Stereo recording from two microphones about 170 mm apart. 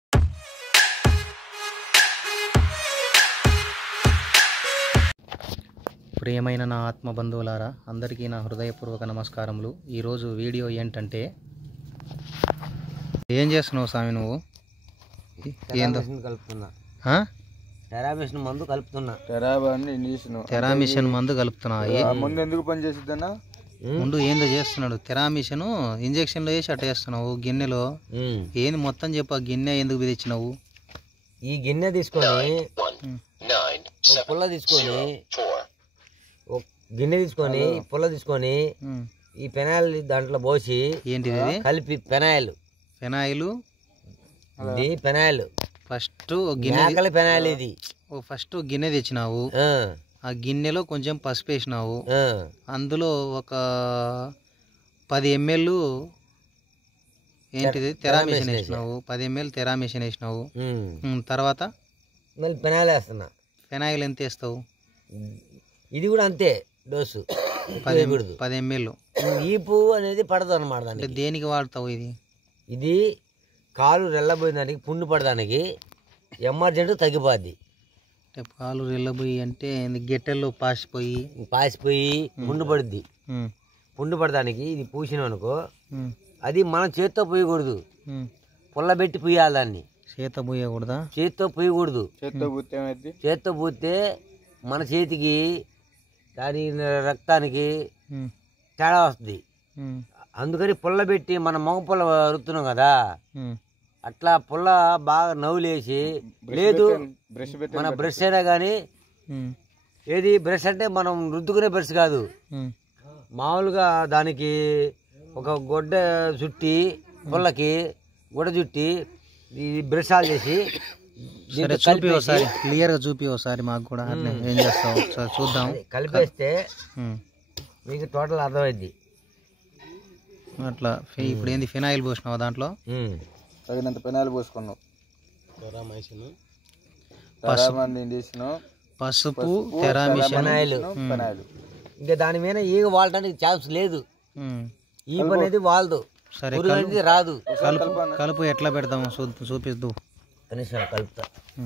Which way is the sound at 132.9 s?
25° right (ahead or behind).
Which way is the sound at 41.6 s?
35° right (ahead or behind).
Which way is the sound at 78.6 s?
Centre (ahead or behind).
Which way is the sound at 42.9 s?
Centre (ahead or behind).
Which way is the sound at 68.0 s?
40° right (ahead or behind).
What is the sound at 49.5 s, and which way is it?
Speech, 40° right (ahead or behind).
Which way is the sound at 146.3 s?
10° right (ahead or behind).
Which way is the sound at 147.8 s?
20° left (ahead or behind).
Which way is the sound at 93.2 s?
20° right (ahead or behind).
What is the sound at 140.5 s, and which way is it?
Speech, 25° right (ahead or behind).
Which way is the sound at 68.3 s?
5° left (ahead or behind).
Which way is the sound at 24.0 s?
5° right (ahead or behind).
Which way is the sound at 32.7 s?
15° left (ahead or behind).